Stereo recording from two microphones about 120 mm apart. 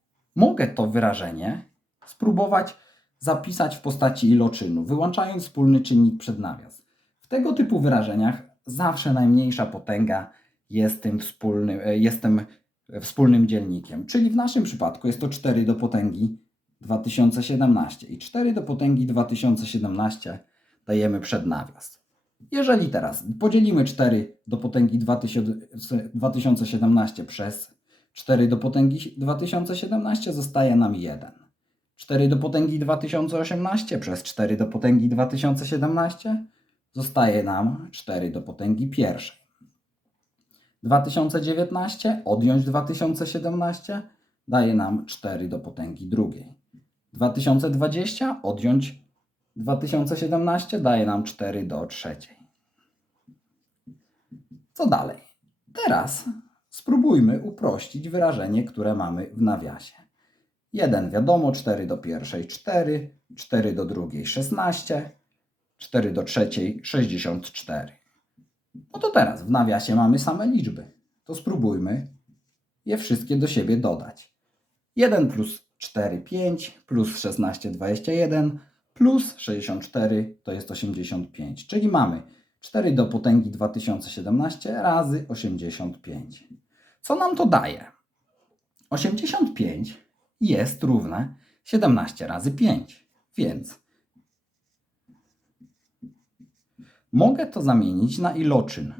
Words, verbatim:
Mogę to wyrażenie spróbować zapisać w postaci iloczynu, wyłączając wspólny czynnik przed nawias. W tego typu wyrażeniach zawsze najmniejsza potęga jest tym, wspólny, jest tym wspólnym dzielnikiem. Czyli w naszym przypadku jest to cztery do potęgi dwa tysiące siedemnaście. I cztery do potęgi dwa tysiące siedemnaście dajemy przed nawias. Jeżeli teraz podzielimy cztery do potęgi dwa tysiące siedemnaście przez cztery do potęgi dwa tysiące siedemnaście, zostaje nam jeden. cztery do potęgi dwa tysiące osiemnaście przez cztery do potęgi dwa tysiące siedemnaście zostaje nam cztery do potęgi pierwszej. dwa tysiące dziewiętnaście odjąć dwa tysiące siedemnaście daje nam cztery do potęgi drugiej. dwa tysiące dwadzieścia odjąć dwa tysiące siedemnaście daje nam cztery do trzeciej. Co dalej? Teraz spróbujmy uprościć wyrażenie, które mamy w nawiasie. jeden wiadomo, cztery do pierwszej cztery, cztery do drugiej szesnaście, cztery do trzeciej sześćdziesiąt cztery. No to teraz w nawiasie mamy same liczby. To spróbujmy je wszystkie do siebie dodać. jeden plus cztery, pięć, plus szesnaście, dwadzieścia jeden, plus sześćdziesiąt cztery to jest osiemdziesiąt pięć. Czyli mamy cztery do potęgi dwa tysiące siedemnaście razy osiemdziesiąt pięć. Co nam to daje? osiemdziesiąt pięć jest równe siedemnaście razy pięć, więc mogę to zamienić na iloczyn.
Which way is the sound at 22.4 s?
15° left (ahead or behind).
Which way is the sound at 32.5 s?
20° left (ahead or behind).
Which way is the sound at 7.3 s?
65° left (ahead or behind).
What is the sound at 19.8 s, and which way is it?
Speech, 50° left (ahead or behind).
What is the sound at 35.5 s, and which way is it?
Speech, 20° left (ahead or behind).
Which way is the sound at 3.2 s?
50° left (ahead or behind).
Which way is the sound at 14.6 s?
55° left (ahead or behind).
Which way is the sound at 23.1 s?
50° left (ahead or behind).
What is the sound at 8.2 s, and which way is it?
Speech, 40° left (ahead or behind).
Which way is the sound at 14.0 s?
30° left (ahead or behind).